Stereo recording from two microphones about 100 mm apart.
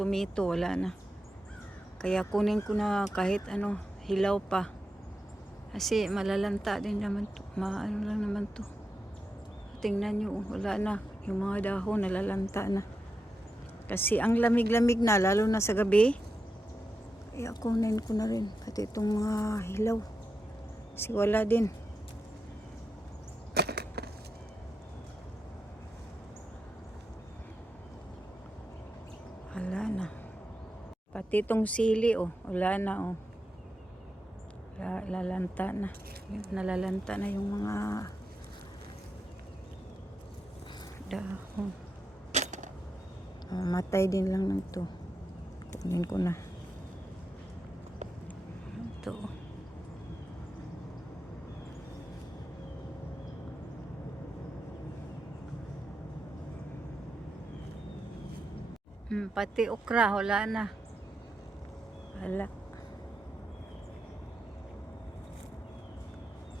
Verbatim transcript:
Tumito, wala na. Kaya kunin ko na kahit ano, hilaw pa. Kasi malalanta din naman to. Maano lang naman to. Tingnan nyo, wala na. Yung mga dahon nalalanta na. Kasi ang lamig-lamig na, lalo na sa gabi. Kaya kunin ko na rin. Pati itong mga hilaw. Kasi wala din. Wala na. Pati itong sili, oh. Wala na, oh. Lalanta na. Nalalanta na yung mga dahon. Uh, matay din lang ng to. Kunin ko na. Ito. Hmm, pati okra, wala na. Wala.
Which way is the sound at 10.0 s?
5° left (ahead or behind).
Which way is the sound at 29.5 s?
10° left (ahead or behind).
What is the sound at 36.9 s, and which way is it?
Speech, 10° left (ahead or behind).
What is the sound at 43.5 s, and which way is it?
A woman's voice, 40° left (ahead or behind).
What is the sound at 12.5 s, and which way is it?
A woman's voice, 30° left (ahead or behind).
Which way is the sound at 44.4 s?
40° left (ahead or behind).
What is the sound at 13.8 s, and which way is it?
A woman's voice, 20° left (ahead or behind).